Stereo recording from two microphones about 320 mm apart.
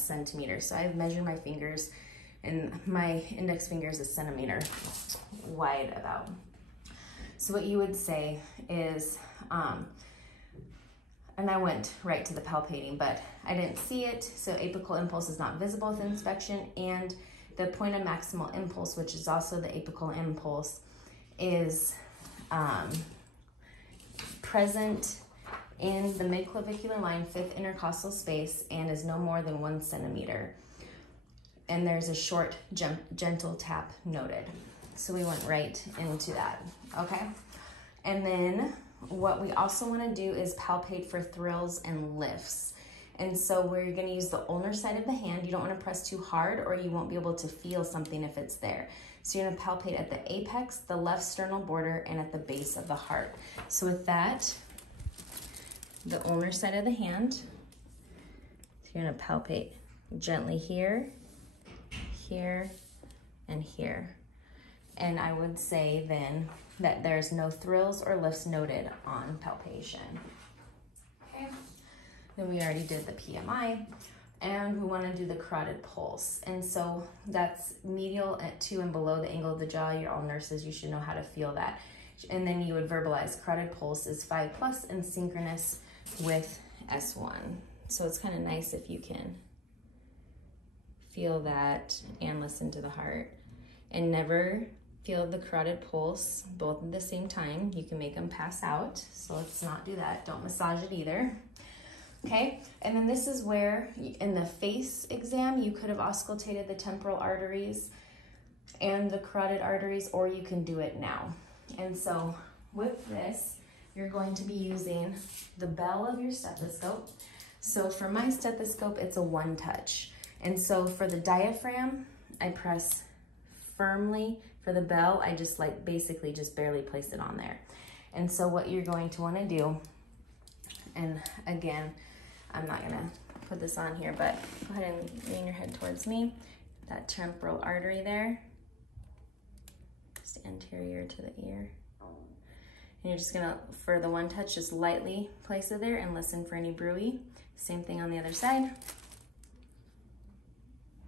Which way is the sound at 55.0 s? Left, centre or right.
Centre.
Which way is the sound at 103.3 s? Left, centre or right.
Centre.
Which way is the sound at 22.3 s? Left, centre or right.
Centre.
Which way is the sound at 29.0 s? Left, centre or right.
Centre.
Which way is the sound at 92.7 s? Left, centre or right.
Centre.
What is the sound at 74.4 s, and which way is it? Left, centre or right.
Speech, centre.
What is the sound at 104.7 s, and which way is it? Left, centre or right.
Speech, centre.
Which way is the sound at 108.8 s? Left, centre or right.
Centre.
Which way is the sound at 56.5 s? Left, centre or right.
Right.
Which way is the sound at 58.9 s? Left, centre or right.
Centre.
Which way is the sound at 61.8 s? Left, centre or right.
Centre.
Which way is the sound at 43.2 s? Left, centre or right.
Centre.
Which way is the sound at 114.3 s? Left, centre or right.
Centre.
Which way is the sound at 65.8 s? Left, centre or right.
Right.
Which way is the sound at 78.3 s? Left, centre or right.
Centre.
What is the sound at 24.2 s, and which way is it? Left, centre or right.
Speech, centre.